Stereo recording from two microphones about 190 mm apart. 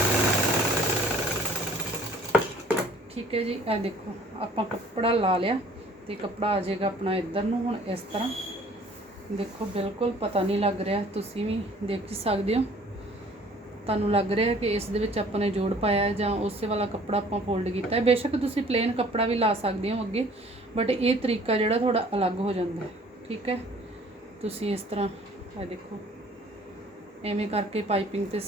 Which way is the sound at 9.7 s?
30° right (ahead or behind).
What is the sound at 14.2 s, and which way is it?
A woman's voice, 30° right (ahead or behind).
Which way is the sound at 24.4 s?
35° right (ahead or behind).